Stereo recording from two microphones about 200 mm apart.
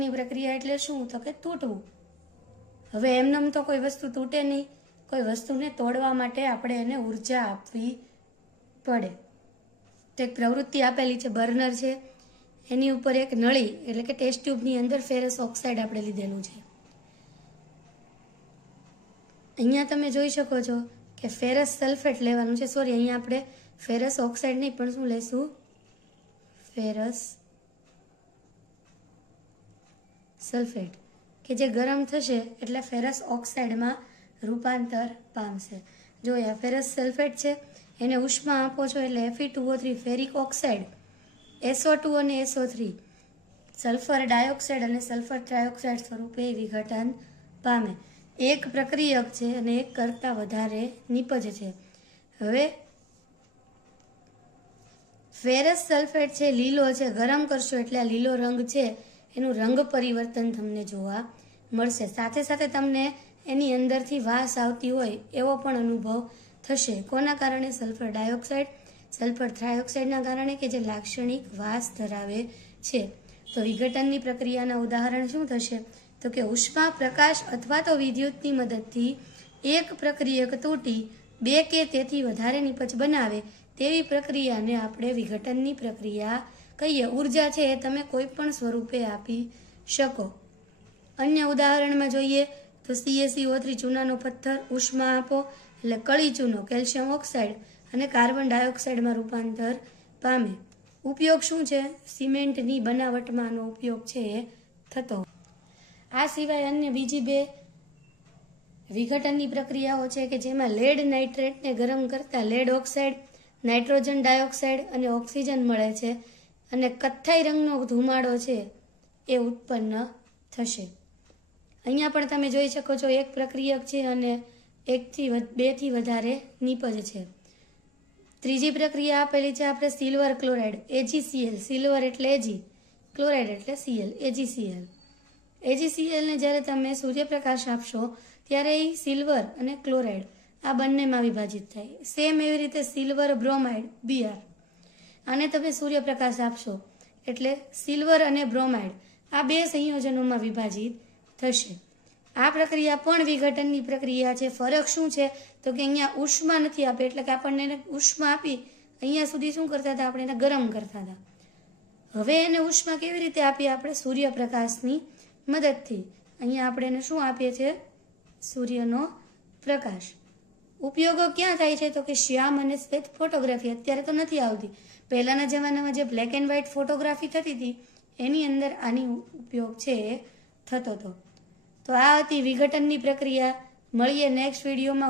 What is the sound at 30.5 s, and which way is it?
A woman's voice, 40° right (ahead or behind).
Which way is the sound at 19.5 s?
40° right (ahead or behind).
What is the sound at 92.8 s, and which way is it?
A woman's voice, 45° right (ahead or behind).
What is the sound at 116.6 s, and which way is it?
A woman's voice, 35° right (ahead or behind).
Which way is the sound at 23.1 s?
40° right (ahead or behind).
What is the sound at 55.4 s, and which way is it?
A woman's voice, 40° right (ahead or behind).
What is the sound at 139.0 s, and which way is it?
A woman's voice, 35° right (ahead or behind).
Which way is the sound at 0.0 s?
40° right (ahead or behind).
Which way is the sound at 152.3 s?
40° right (ahead or behind).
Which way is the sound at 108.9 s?
25° right (ahead or behind).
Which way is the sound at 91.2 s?
40° right (ahead or behind).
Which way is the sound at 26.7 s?
40° right (ahead or behind).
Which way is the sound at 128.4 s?
40° right (ahead or behind).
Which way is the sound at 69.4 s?
40° right (ahead or behind).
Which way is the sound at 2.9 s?
40° right (ahead or behind).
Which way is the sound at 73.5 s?
40° right (ahead or behind).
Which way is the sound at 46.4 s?
40° right (ahead or behind).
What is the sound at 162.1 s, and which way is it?
A woman's voice, 35° right (ahead or behind).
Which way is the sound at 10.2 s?
40° right (ahead or behind).